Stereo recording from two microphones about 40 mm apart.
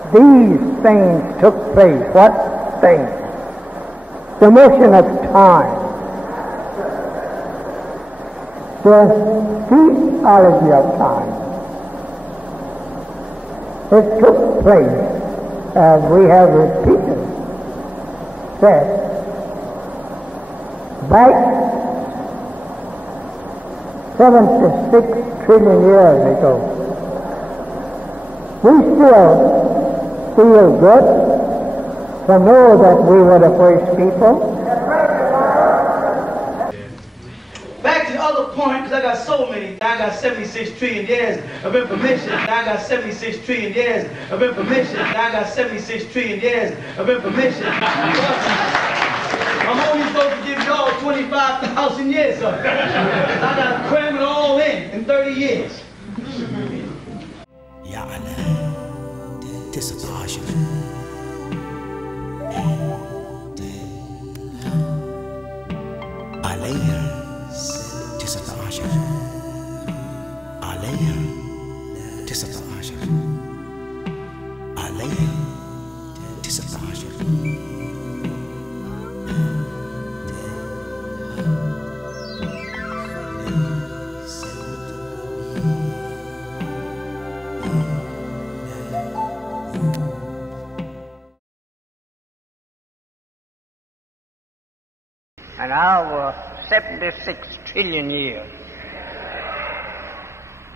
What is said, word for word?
These things took place. What things? The motion of time. The theology of time. It took place, as we have repeated, said, back seventy-six trillion years ago. We still feel good to know that we were the first people. Back to the other point, because I got so many, I got seventy-six trillion years of information. I got seventy-six trillion years of information. I got seventy-six trillion years of information. I'm only supposed to give y'all twenty-five thousand years of it. I got to cram it all in in thirty years. يعني تسعة عشر عليها تسعة عشر عليها تسعة عشر عليها تسعة عشر And our seventy-six trillion years.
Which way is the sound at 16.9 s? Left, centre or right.
Right.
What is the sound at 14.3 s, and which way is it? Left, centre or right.
A man's voice, right.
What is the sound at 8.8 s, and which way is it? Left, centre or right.
A man's voice, right.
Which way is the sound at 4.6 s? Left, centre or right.
Right.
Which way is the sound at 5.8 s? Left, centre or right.
Centre.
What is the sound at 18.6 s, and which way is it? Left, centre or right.
A man's voice, right.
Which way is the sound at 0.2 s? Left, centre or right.
Right.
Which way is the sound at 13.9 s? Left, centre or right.
Centre.